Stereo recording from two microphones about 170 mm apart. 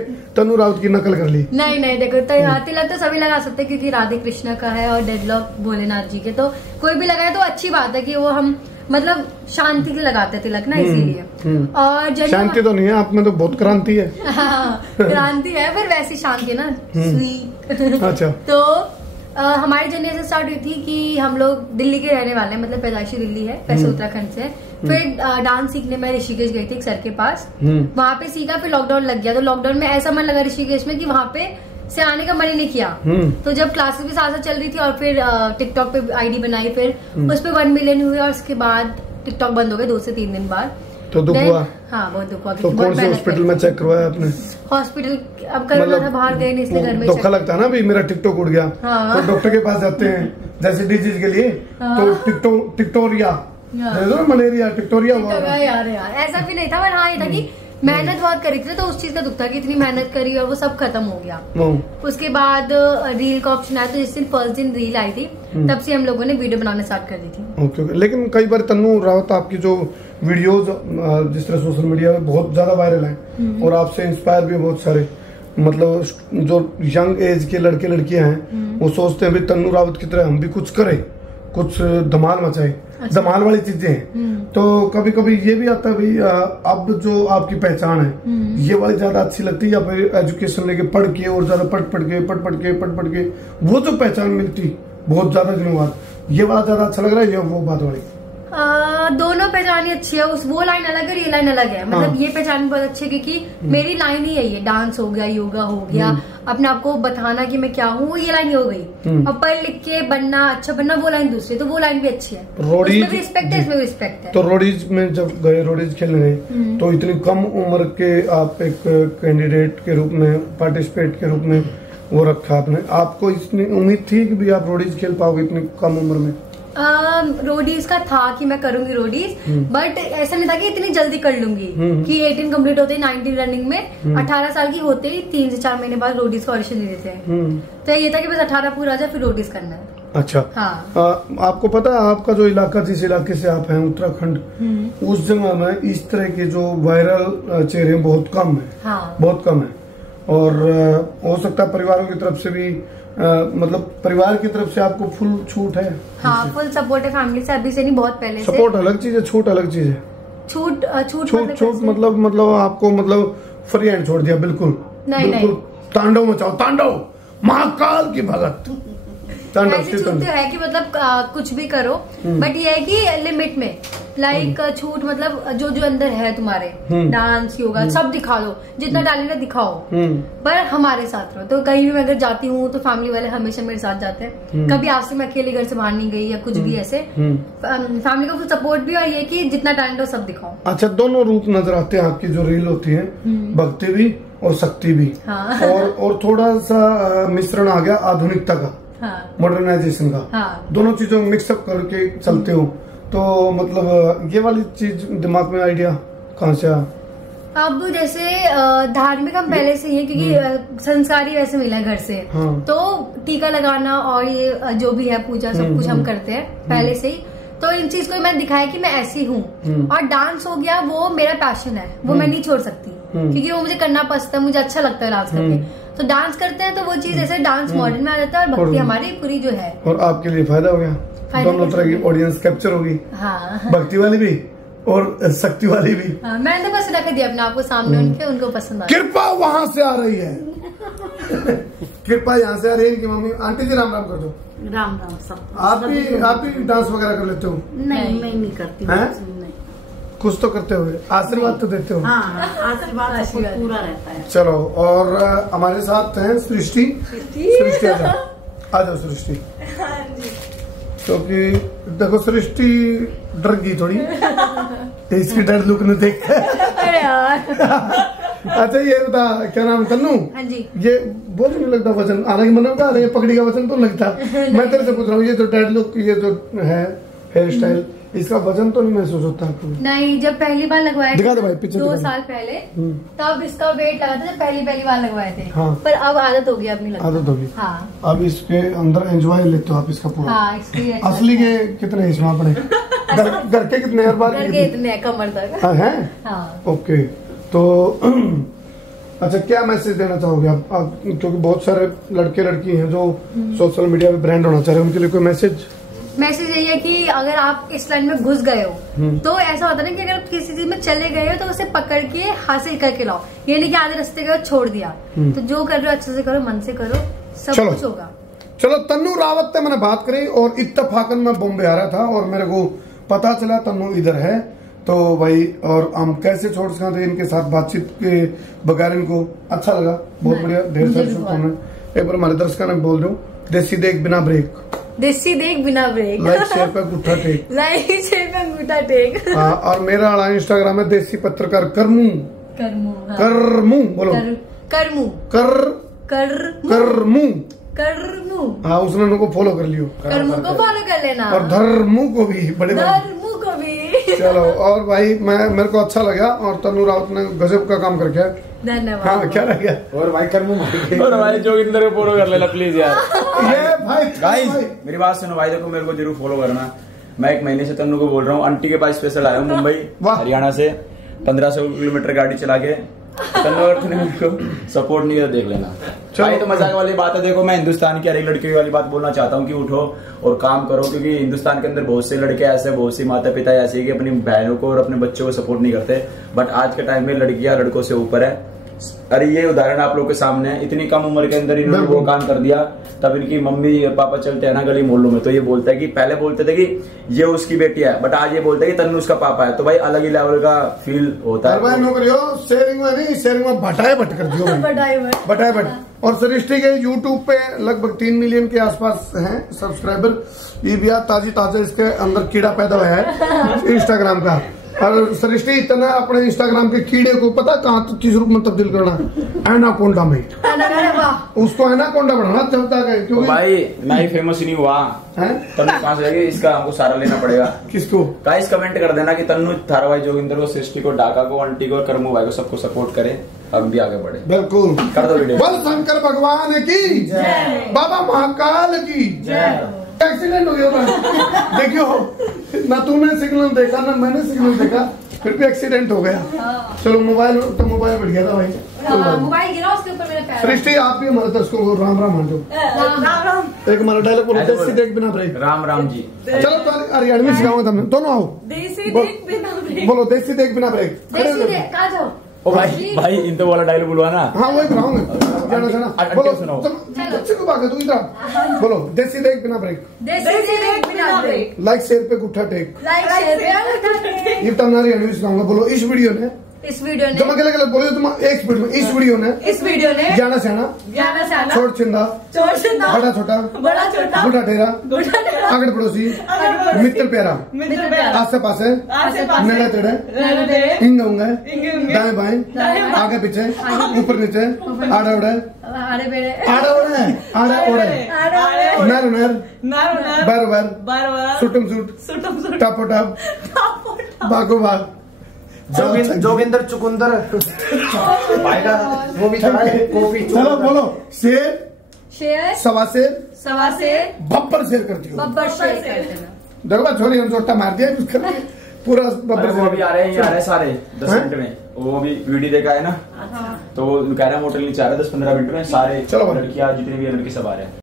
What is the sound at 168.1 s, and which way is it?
A man's voice, 5° right (ahead or behind).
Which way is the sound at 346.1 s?
15° right (ahead or behind).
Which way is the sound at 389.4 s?
10° right (ahead or behind).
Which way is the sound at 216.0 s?
20° right (ahead or behind).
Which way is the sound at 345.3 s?
Centre (ahead or behind).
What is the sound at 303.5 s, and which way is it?
A woman's voice, 10° right (ahead or behind).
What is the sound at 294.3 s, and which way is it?
A woman's voice, 10° right (ahead or behind).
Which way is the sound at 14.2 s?
20° right (ahead or behind).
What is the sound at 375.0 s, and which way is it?
A man's voice, 30° right (ahead or behind).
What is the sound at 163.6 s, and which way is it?
Speech, 10° right (ahead or behind).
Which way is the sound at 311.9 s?
20° right (ahead or behind).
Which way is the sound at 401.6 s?
25° left (ahead or behind).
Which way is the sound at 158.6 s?
5° left (ahead or behind).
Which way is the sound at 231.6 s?
5° right (ahead or behind).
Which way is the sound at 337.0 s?
15° right (ahead or behind).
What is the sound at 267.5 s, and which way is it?
A man's voice, 15° left (ahead or behind).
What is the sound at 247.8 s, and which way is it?
A woman's voice, 10° right (ahead or behind).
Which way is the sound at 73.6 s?
10° right (ahead or behind).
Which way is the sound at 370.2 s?
40° right (ahead or behind).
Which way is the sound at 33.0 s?
10° right (ahead or behind).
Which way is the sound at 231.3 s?
20° right (ahead or behind).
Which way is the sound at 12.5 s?
5° right (ahead or behind).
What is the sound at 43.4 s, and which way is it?
A man's voice, centre (ahead or behind).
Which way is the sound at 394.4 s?
30° right (ahead or behind).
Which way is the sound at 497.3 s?
15° right (ahead or behind).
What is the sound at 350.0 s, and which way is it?
A woman's voice, 20° right (ahead or behind).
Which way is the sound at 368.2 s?
25° right (ahead or behind).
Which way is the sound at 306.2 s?
15° right (ahead or behind).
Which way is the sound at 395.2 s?
20° right (ahead or behind).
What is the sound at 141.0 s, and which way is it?
Speech, centre (ahead or behind).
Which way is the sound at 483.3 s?
15° right (ahead or behind).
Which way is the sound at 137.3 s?
Centre (ahead or behind).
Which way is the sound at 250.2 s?
5° right (ahead or behind).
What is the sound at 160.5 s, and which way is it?
Speech, 15° right (ahead or behind).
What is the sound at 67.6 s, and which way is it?
A man's voice, centre (ahead or behind).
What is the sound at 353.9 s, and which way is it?
A woman's voice, 15° right (ahead or behind).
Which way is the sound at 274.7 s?
5° right (ahead or behind).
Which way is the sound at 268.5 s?
10° right (ahead or behind).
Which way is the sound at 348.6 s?
Centre (ahead or behind).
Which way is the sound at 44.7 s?
15° right (ahead or behind).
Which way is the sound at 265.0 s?
15° left (ahead or behind).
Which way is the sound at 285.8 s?
15° right (ahead or behind).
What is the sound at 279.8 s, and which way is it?
A man's voice, 15° right (ahead or behind).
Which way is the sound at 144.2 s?
10° right (ahead or behind).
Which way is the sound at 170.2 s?
15° right (ahead or behind).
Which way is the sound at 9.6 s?
15° right (ahead or behind).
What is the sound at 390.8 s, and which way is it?
A man's voice, 30° right (ahead or behind).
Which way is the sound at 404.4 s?
15° right (ahead or behind).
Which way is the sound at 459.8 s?
10° right (ahead or behind).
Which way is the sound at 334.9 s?
15° right (ahead or behind).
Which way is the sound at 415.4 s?
20° left (ahead or behind).